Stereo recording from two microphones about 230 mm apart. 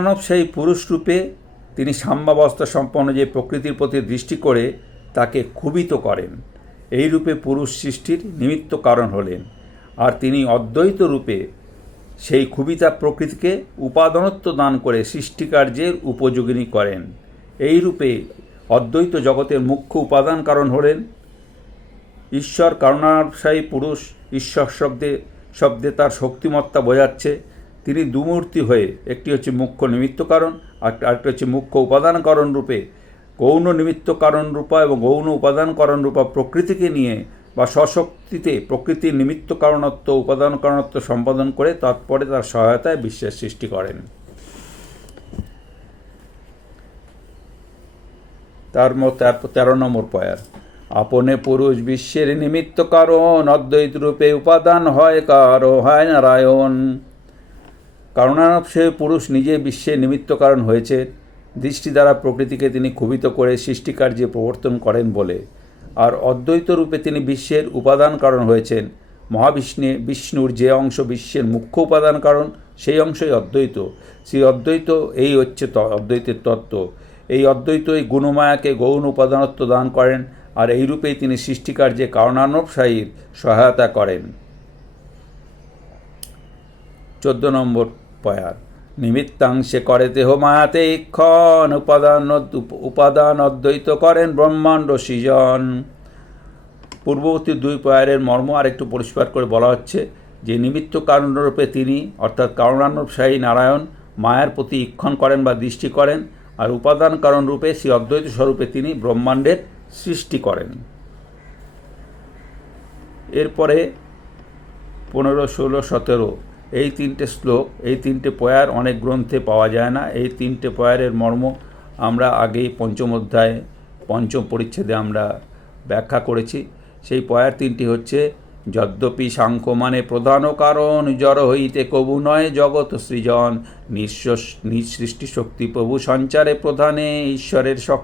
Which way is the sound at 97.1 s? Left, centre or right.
Centre.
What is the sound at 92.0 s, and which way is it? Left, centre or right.
Speech, centre.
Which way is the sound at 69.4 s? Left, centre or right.
Centre.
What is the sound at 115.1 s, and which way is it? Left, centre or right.
Speech, centre.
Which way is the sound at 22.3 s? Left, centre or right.
Centre.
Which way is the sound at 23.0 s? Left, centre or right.
Centre.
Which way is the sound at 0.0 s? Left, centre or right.
Centre.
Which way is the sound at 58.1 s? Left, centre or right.
Centre.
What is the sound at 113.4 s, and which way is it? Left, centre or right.
Speech, centre.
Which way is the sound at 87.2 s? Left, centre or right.
Centre.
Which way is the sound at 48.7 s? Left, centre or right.
Centre.